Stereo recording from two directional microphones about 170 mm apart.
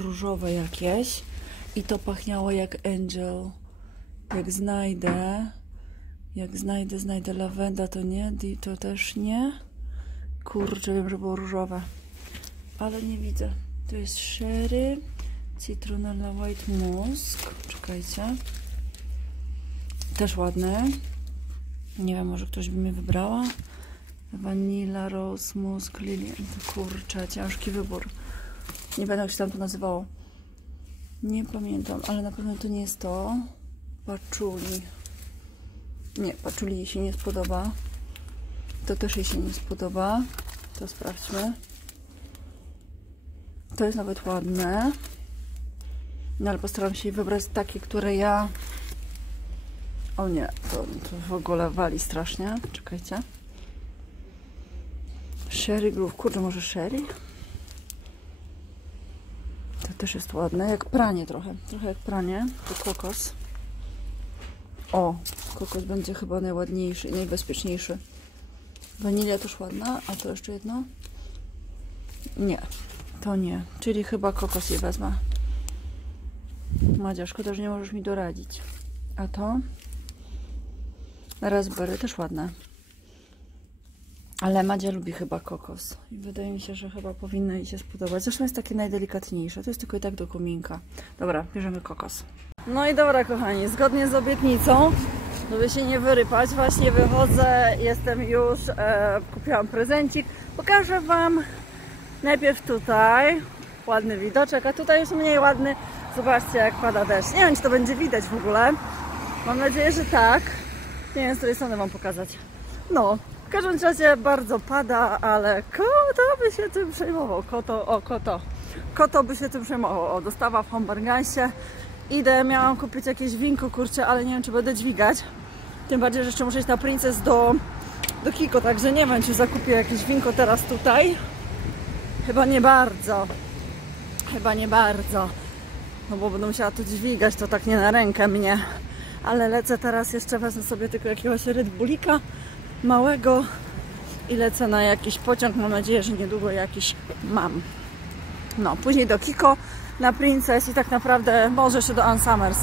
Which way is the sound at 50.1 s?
15° right (ahead or behind).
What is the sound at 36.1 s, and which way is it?
Speech, 20° left (ahead or behind).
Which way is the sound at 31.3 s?
30° left (ahead or behind).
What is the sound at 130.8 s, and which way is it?
Speech, 35° right (ahead or behind).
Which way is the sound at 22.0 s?
35° right (ahead or behind).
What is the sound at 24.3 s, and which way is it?
Speech, 5° right (ahead or behind).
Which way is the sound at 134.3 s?
30° right (ahead or behind).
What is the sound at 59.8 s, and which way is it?
Speech, 10° left (ahead or behind).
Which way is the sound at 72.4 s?
30° left (ahead or behind).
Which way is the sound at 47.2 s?
15° left (ahead or behind).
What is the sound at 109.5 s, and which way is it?
Speech, 10° right (ahead or behind).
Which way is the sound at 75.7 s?
45° left (ahead or behind).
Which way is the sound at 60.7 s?
25° left (ahead or behind).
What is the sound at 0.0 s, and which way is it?
A woman's voice, 40° right (ahead or behind).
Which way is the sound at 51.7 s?
10° left (ahead or behind).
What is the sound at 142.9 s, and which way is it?
Speech, 30° right (ahead or behind).